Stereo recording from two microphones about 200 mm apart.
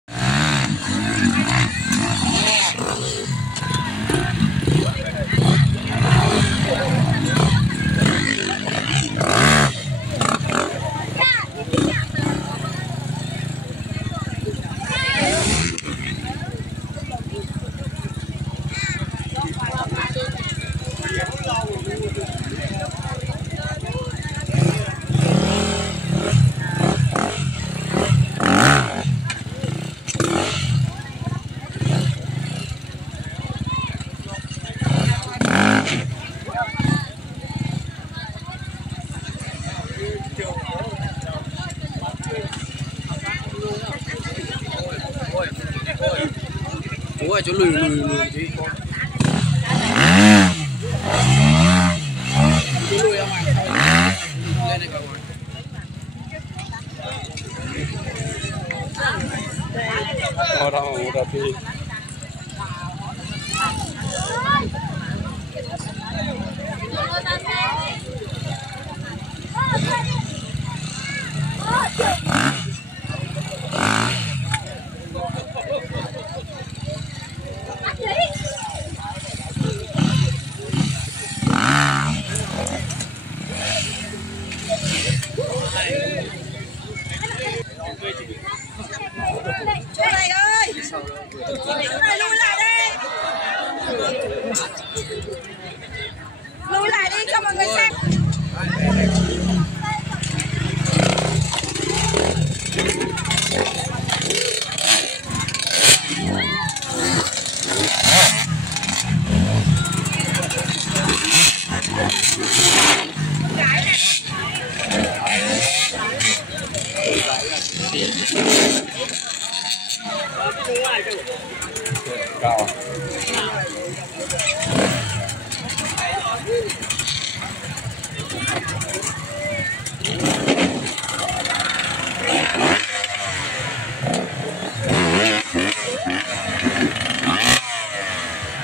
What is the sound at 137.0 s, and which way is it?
Vehicle, 10° right (ahead or behind).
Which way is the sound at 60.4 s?
20° left (ahead or behind).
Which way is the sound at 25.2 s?
10° right (ahead or behind).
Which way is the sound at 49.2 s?
5° left (ahead or behind).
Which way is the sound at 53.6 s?
5° right (ahead or behind).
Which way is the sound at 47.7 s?
25° left (ahead or behind).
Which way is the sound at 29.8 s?
Centre (ahead or behind).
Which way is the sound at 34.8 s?
5° right (ahead or behind).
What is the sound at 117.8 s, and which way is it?
Music, 30° left (ahead or behind).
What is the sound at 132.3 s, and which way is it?
Vehicle, 10° left (ahead or behind).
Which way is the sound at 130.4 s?
5° right (ahead or behind).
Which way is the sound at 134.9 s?
15° left (ahead or behind).